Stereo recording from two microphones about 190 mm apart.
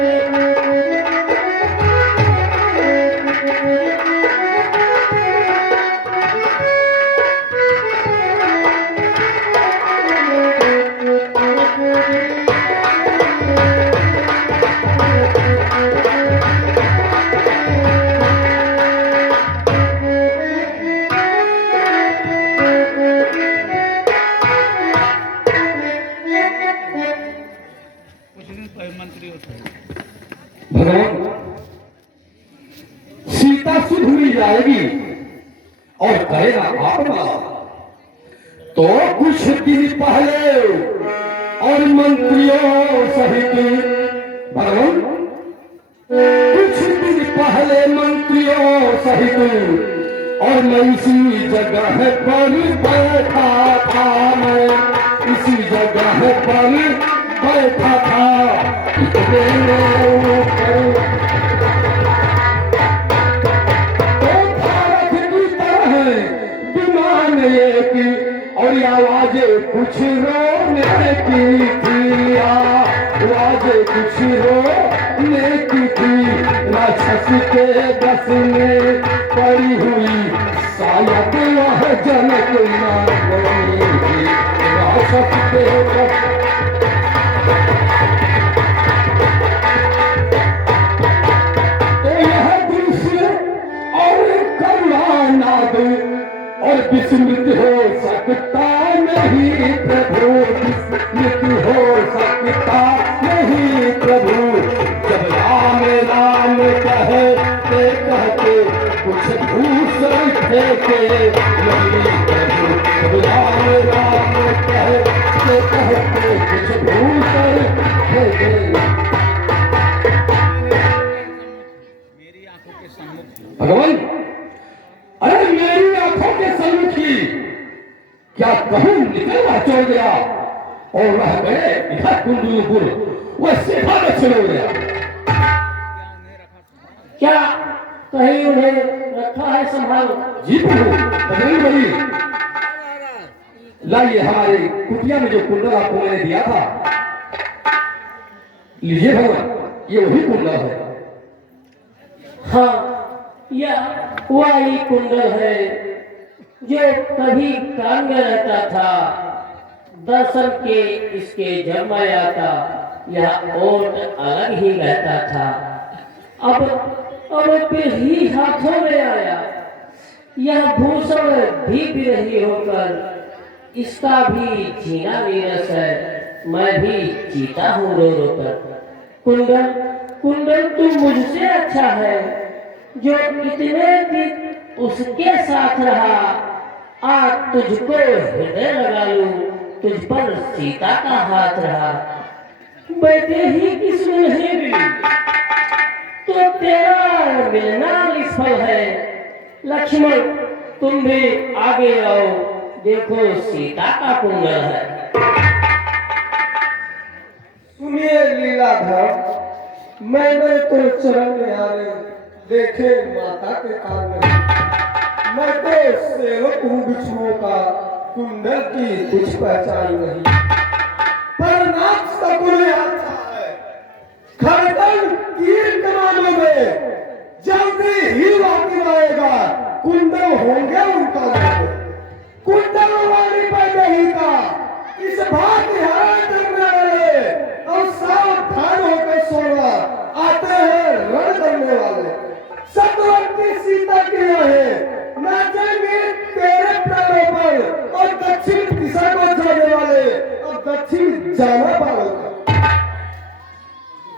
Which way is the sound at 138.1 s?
50° right (ahead or behind).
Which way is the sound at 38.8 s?
50° right (ahead or behind).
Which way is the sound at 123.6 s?
45° right (ahead or behind).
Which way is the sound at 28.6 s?
45° left (ahead or behind).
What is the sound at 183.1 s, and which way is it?
Speech, 55° right (ahead or behind).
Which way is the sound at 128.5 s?
50° right (ahead or behind).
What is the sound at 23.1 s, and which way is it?
Music, 55° right (ahead or behind).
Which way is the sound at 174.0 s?
50° right (ahead or behind).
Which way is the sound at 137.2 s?
45° right (ahead or behind).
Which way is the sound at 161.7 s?
50° right (ahead or behind).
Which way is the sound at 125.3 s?
45° right (ahead or behind).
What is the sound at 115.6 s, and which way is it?
Music, 45° right (ahead or behind).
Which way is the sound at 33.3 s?
55° right (ahead or behind).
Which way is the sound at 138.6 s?
45° right (ahead or behind).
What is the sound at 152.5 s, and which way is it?
Speech, 50° right (ahead or behind).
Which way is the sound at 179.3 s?
50° right (ahead or behind).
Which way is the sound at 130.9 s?
45° right (ahead or behind).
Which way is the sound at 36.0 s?
55° right (ahead or behind).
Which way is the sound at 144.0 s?
45° right (ahead or behind).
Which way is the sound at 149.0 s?
50° right (ahead or behind).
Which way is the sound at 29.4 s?
50° right (ahead or behind).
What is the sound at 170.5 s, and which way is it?
A man's voice, 50° right (ahead or behind).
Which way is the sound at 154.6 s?
45° right (ahead or behind).